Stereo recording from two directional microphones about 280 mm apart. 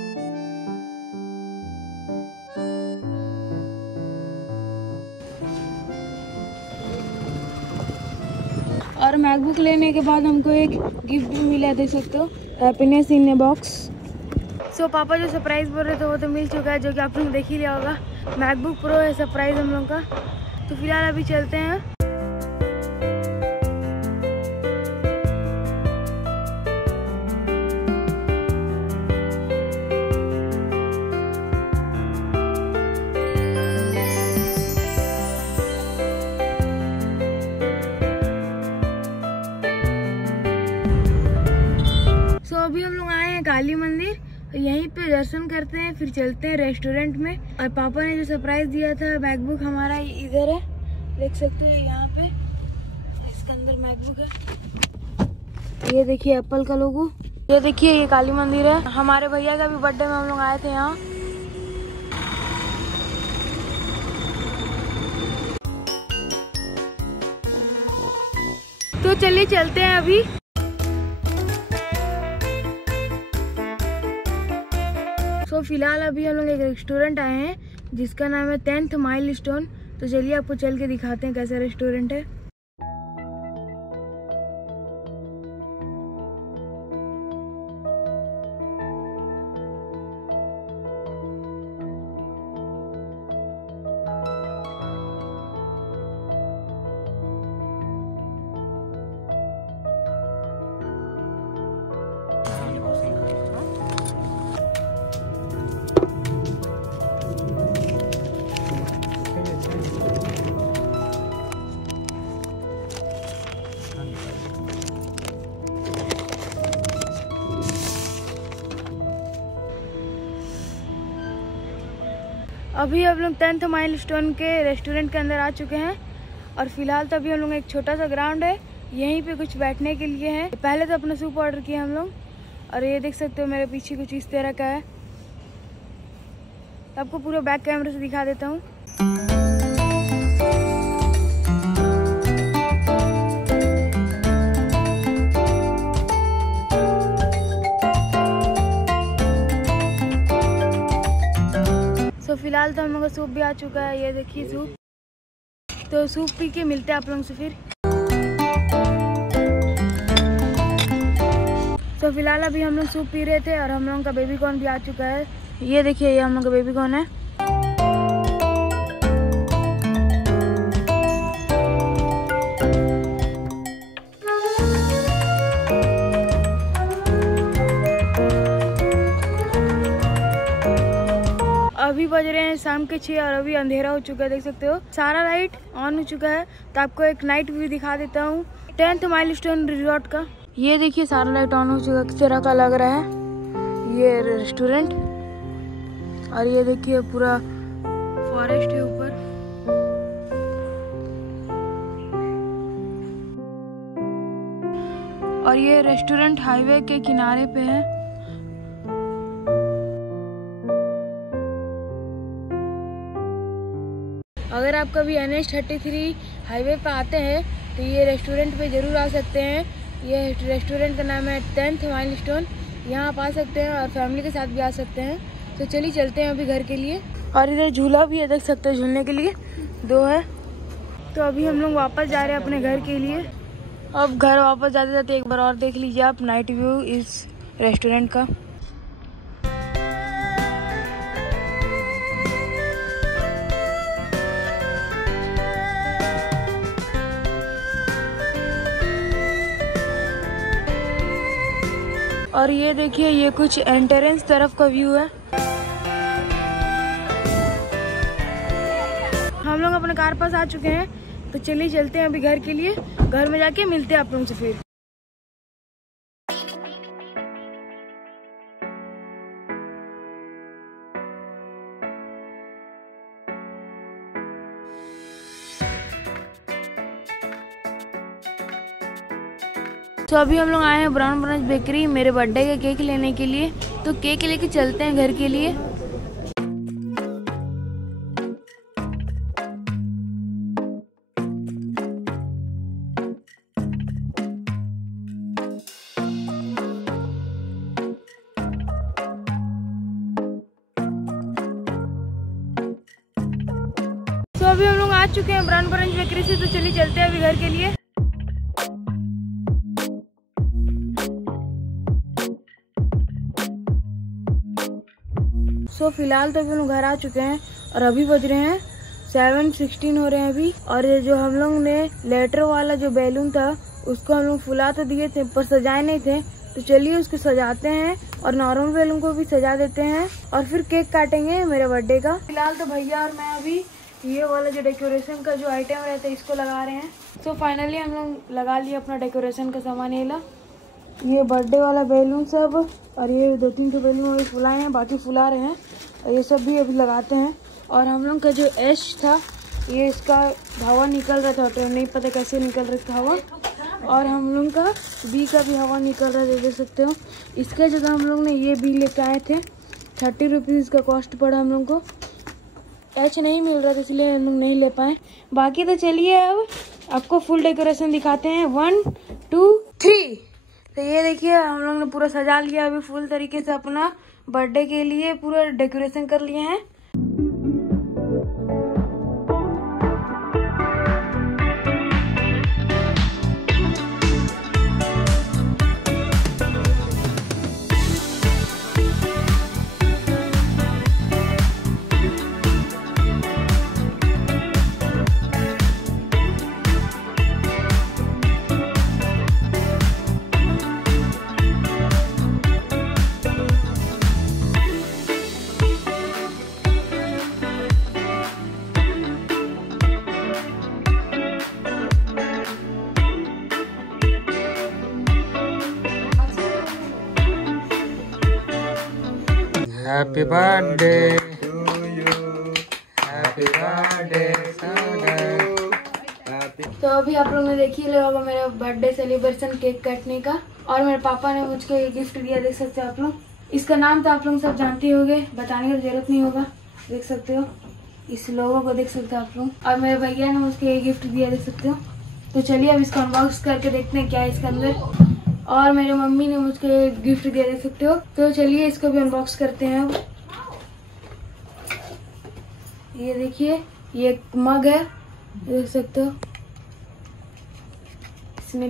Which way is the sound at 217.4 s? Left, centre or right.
Centre.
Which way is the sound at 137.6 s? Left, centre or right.
Centre.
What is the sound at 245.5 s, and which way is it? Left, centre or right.
Music, centre.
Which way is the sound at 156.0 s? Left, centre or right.
Centre.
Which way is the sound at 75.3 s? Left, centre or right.
Centre.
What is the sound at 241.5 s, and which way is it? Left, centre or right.
Music, centre.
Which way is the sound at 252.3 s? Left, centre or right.
Centre.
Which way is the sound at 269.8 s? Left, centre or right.
Right.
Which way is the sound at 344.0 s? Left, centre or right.
Centre.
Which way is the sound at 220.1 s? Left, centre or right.
Centre.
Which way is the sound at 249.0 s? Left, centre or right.
Centre.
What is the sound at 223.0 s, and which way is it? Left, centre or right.
Speech, centre.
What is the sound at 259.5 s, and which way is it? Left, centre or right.
Speech, centre.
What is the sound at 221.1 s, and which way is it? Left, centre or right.
Speech, centre.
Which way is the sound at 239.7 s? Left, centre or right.
Centre.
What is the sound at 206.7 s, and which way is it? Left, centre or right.
Speech, right.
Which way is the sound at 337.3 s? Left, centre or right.
Centre.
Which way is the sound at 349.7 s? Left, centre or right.
Centre.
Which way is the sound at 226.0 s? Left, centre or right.
Centre.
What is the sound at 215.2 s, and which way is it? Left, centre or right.
Speech, centre.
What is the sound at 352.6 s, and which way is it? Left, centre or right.
Speech, left.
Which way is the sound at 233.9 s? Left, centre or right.
Right.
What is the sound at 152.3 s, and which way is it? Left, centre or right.
Speech, centre.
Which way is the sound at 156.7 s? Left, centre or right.
Centre.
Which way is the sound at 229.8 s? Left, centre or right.
Centre.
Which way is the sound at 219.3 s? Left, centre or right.
Centre.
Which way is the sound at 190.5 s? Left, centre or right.
Centre.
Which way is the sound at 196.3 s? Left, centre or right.
Centre.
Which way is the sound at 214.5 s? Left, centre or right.
Centre.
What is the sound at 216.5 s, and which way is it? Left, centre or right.
Speech, centre.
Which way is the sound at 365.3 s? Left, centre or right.
Centre.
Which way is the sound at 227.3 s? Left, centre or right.
Centre.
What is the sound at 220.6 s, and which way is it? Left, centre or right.
Speech, right.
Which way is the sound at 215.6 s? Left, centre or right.
Centre.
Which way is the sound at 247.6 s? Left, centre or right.
Centre.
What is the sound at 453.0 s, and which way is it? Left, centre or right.
Speech, centre.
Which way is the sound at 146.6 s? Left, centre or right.
Centre.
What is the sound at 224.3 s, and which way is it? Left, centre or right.
Speech, centre.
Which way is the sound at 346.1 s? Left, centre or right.
Centre.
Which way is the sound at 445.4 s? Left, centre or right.
Centre.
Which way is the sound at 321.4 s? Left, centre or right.
Centre.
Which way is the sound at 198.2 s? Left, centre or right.
Centre.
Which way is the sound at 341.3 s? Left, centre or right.
Centre.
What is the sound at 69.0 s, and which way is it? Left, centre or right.
Speech, centre.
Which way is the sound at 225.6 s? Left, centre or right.
Centre.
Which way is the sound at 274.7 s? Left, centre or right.
Centre.